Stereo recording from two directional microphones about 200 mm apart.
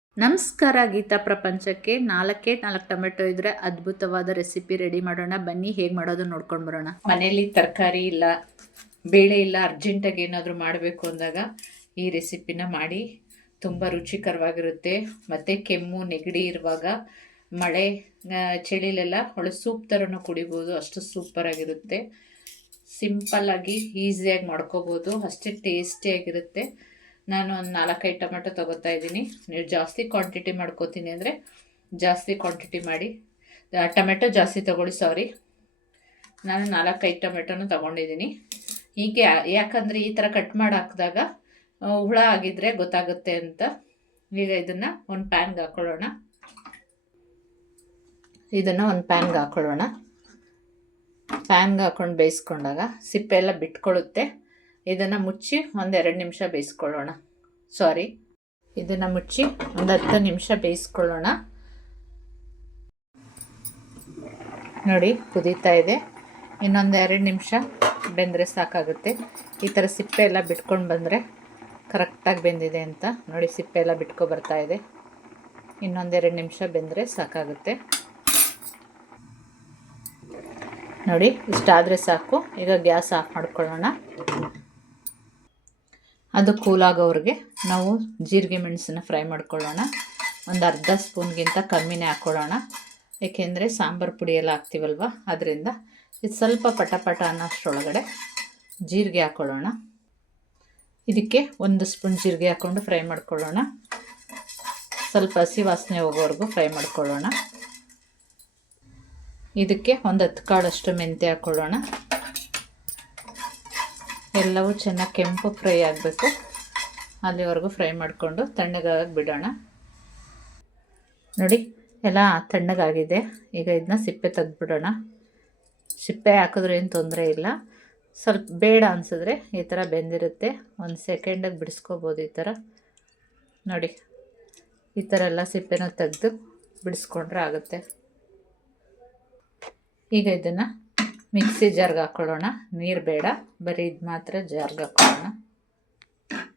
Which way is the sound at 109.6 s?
30° right (ahead or behind).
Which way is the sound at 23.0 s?
50° left (ahead or behind).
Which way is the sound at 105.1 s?
30° right (ahead or behind).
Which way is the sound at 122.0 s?
10° right (ahead or behind).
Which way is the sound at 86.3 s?
20° right (ahead or behind).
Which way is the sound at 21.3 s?
45° left (ahead or behind).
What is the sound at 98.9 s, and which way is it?
Speech, 25° right (ahead or behind).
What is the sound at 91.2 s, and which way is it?
Speech, 30° right (ahead or behind).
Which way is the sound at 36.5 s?
50° left (ahead or behind).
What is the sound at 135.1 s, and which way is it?
A woman's voice, 15° right (ahead or behind).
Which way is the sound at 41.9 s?
45° left (ahead or behind).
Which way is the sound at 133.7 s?
10° right (ahead or behind).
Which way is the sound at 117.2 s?
25° right (ahead or behind).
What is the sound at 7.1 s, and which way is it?
Speech, 45° left (ahead or behind).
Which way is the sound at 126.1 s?
10° right (ahead or behind).